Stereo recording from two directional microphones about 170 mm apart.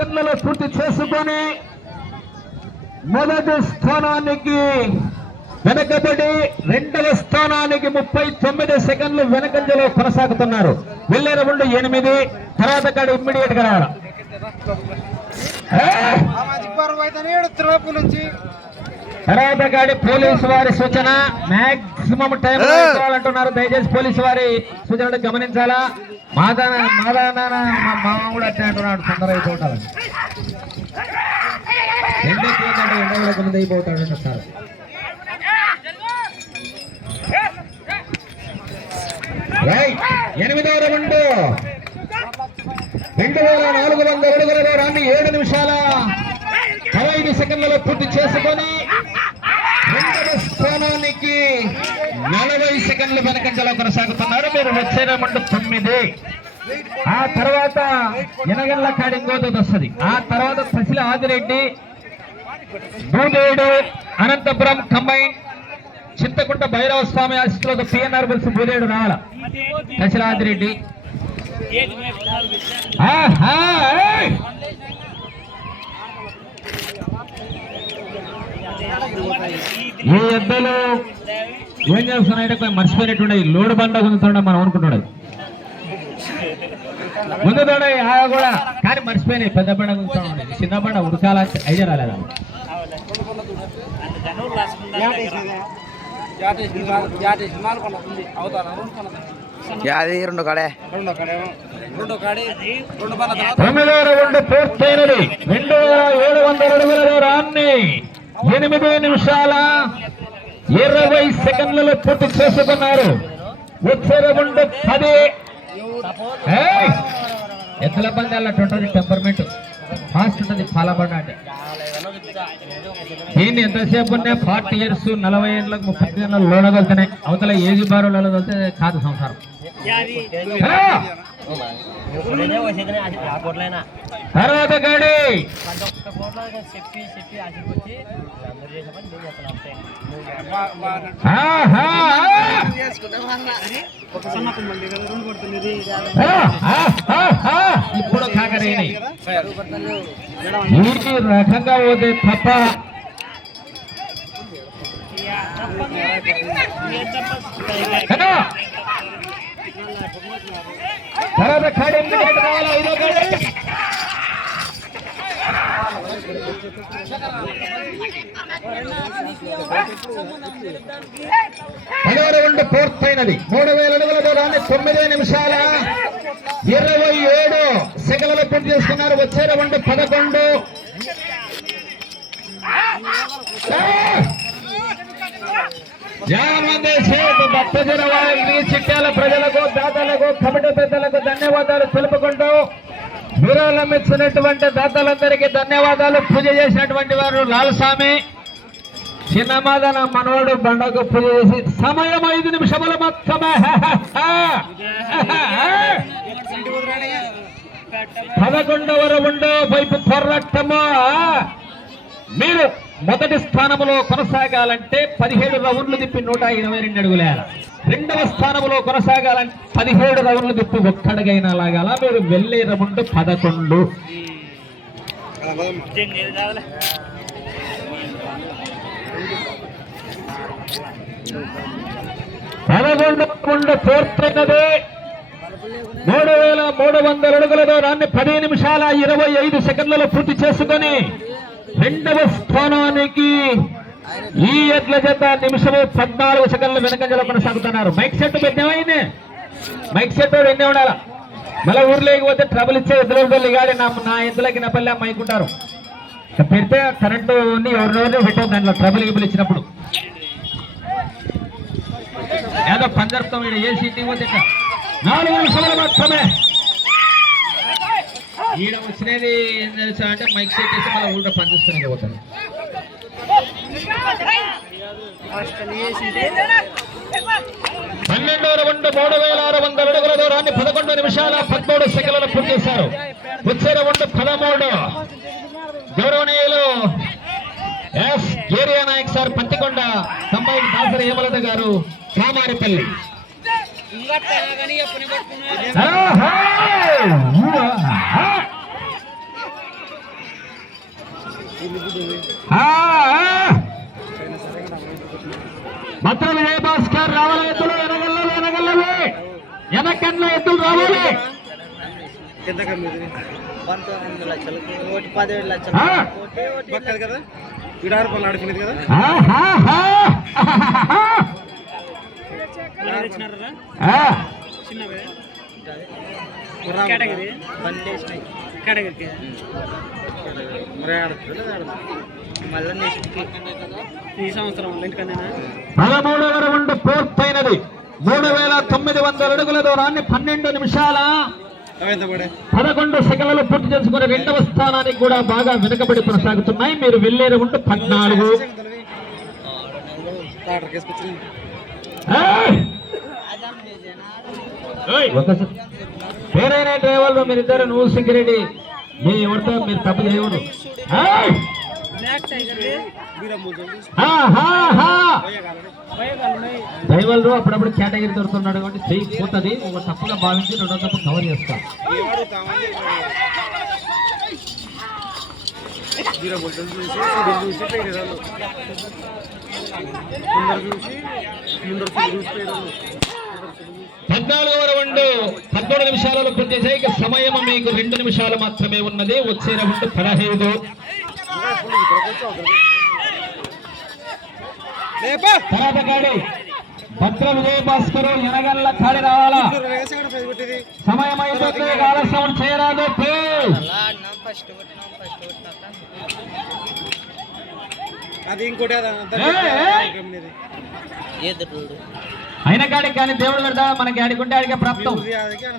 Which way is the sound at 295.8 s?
15° right (ahead or behind).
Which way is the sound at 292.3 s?
85° right.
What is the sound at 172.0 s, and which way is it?
A man's voice, 65° right (ahead or behind).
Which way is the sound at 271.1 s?
70° right (ahead or behind).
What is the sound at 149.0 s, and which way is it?
Speech, 35° right (ahead or behind).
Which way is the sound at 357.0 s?
5° right (ahead or behind).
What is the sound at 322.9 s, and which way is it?
A man's voice, 90° right.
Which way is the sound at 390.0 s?
55° right (ahead or behind).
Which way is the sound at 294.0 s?
55° right (ahead or behind).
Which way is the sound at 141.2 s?
Centre (ahead or behind).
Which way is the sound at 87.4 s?
5° right (ahead or behind).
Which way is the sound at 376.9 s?
5° right (ahead or behind).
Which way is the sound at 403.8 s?
55° right (ahead or behind).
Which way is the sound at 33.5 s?
65° right (ahead or behind).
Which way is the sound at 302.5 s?
5° right (ahead or behind).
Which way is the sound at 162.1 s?
30° right (ahead or behind).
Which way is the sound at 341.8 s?
90° right.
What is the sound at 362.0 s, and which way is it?
Speech, 60° right (ahead or behind).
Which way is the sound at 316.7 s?
90° right.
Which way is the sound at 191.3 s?
5° right (ahead or behind).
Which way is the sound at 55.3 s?
25° right (ahead or behind).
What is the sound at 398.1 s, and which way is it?
A man's voice, 40° right (ahead or behind).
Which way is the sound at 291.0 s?
40° right (ahead or behind).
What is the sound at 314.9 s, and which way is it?
A man's voice, 90° right.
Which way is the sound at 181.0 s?
25° right (ahead or behind).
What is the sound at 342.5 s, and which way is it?
A man's voice, 10° left (ahead or behind).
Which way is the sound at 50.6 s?
60° right (ahead or behind).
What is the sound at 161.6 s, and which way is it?
A man's voice, 10° right (ahead or behind).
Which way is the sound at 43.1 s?
60° right (ahead or behind).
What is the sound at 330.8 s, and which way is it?
A man's voice, 60° right (ahead or behind).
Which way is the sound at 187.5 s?
35° right (ahead or behind).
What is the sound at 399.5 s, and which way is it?
Speech, 90° right.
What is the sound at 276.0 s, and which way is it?
A man's voice, 5° left (ahead or behind).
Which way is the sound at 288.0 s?
55° right (ahead or behind).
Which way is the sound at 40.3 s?
65° right (ahead or behind).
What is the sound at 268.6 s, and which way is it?
A man's voice, 65° right (ahead or behind).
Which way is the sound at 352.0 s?
Centre (ahead or behind).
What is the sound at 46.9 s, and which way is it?
A man's voice, 45° right (ahead or behind).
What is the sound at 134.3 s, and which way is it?
A man's voice, centre (ahead or behind).